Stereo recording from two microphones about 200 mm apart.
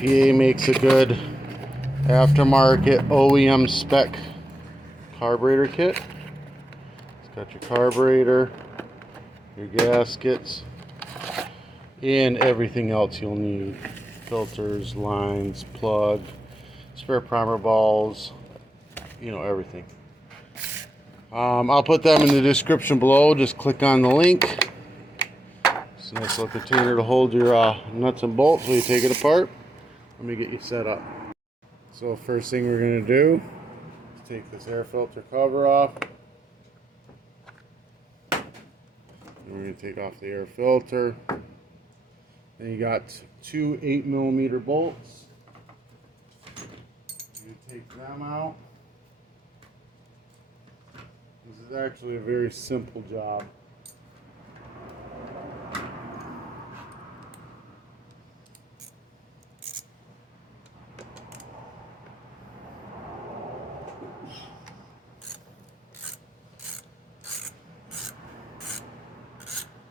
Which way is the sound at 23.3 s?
5° left (ahead or behind).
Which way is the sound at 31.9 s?
45° right (ahead or behind).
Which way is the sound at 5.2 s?
Centre (ahead or behind).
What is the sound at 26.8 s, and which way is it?
Speech, centre (ahead or behind).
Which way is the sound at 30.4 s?
30° right (ahead or behind).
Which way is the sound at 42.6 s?
50° right (ahead or behind).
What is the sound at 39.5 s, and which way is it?
Speech, 45° right (ahead or behind).